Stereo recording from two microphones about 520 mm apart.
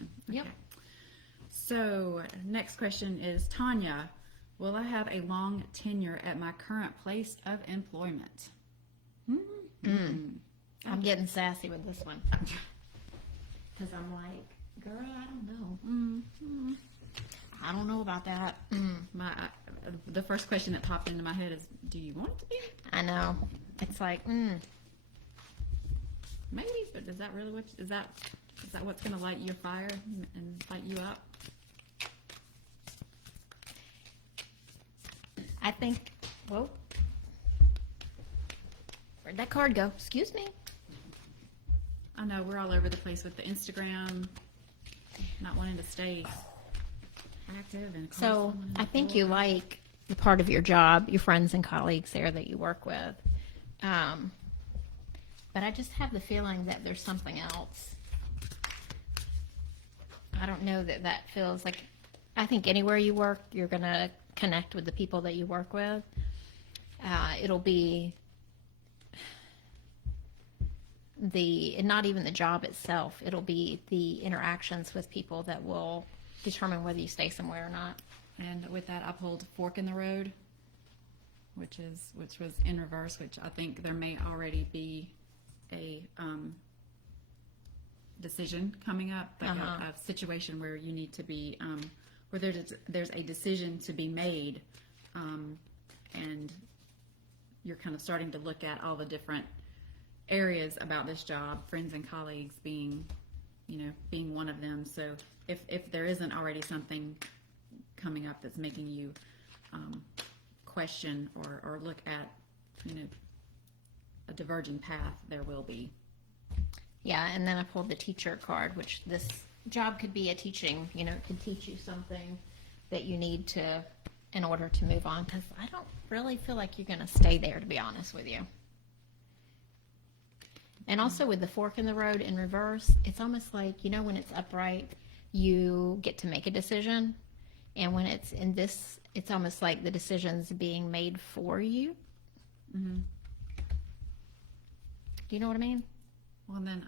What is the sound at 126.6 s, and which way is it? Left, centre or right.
A woman's voice, left.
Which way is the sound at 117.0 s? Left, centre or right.
Left.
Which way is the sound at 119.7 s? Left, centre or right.
Left.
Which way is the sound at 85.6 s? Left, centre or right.
Right.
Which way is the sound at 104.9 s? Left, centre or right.
Right.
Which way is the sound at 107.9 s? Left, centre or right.
Right.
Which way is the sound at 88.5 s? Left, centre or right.
Right.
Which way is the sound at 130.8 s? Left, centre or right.
Left.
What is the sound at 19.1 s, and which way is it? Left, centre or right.
Speech, right.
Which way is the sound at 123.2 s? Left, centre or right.
Left.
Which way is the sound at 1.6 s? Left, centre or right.
Right.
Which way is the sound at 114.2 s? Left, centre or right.
Right.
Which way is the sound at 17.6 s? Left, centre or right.
Left.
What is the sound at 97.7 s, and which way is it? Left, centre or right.
Speech, right.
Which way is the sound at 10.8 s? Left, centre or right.
Left.